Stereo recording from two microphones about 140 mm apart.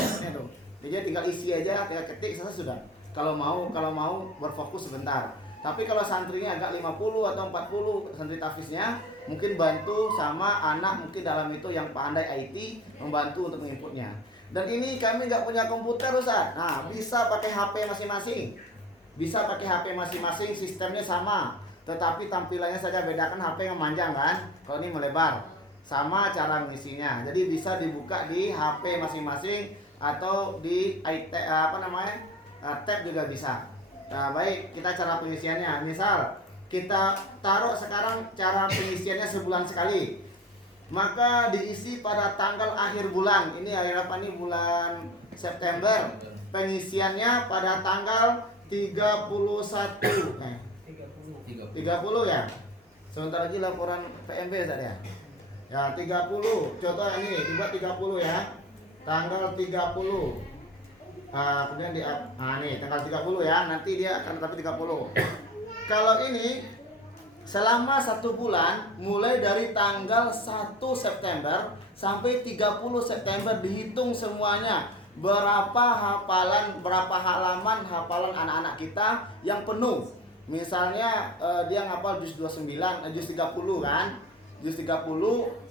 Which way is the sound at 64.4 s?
25° left (ahead or behind).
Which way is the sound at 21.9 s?
30° left (ahead or behind).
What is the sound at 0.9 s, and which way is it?
Speech, 35° left (ahead or behind).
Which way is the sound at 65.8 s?
30° left (ahead or behind).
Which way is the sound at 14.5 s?
30° left (ahead or behind).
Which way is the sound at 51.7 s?
35° left (ahead or behind).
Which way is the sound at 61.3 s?
35° left (ahead or behind).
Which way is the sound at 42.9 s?
30° left (ahead or behind).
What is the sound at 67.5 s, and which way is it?
Speech, 30° left (ahead or behind).